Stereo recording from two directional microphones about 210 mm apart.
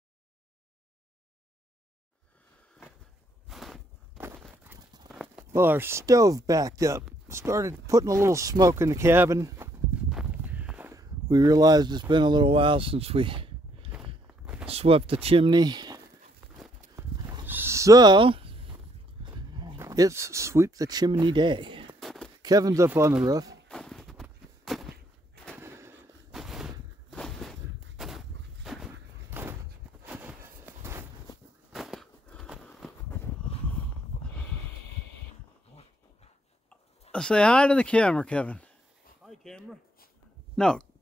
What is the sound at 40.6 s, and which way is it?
Speech, 5° left (ahead or behind).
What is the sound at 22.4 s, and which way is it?
Speech, 15° right (ahead or behind).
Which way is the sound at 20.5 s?
15° right (ahead or behind).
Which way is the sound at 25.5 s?
10° right (ahead or behind).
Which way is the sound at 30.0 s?
10° right (ahead or behind).